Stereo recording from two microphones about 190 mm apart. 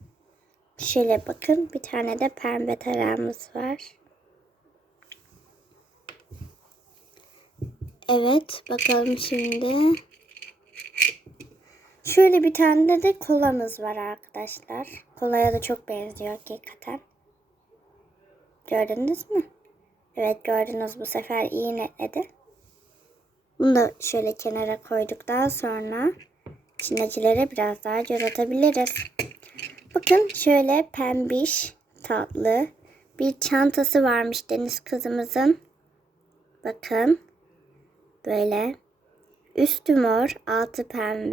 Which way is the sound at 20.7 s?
10° left (ahead or behind).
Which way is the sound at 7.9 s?
25° left (ahead or behind).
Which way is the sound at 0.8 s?
5° left (ahead or behind).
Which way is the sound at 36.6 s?
Centre (ahead or behind).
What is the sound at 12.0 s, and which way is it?
A woman's voice, 10° left (ahead or behind).